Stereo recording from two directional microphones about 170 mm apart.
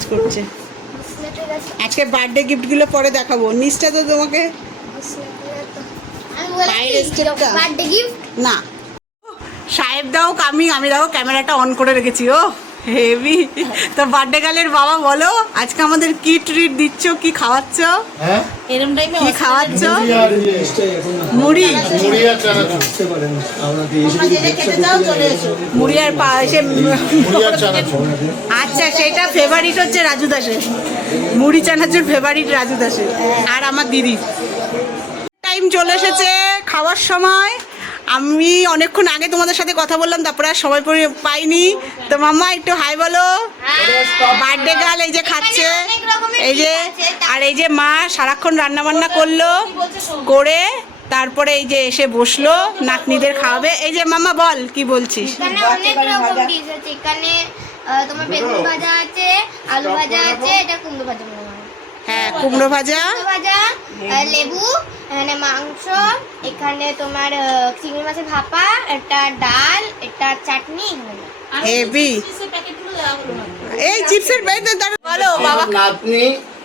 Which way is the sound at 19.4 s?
10° left (ahead or behind).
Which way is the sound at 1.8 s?
45° right (ahead or behind).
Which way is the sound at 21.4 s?
5° right (ahead or behind).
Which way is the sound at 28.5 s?
5° right (ahead or behind).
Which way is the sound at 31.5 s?
5° right (ahead or behind).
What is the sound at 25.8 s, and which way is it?
A woman's voice, 5° right (ahead or behind).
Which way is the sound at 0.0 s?
45° right (ahead or behind).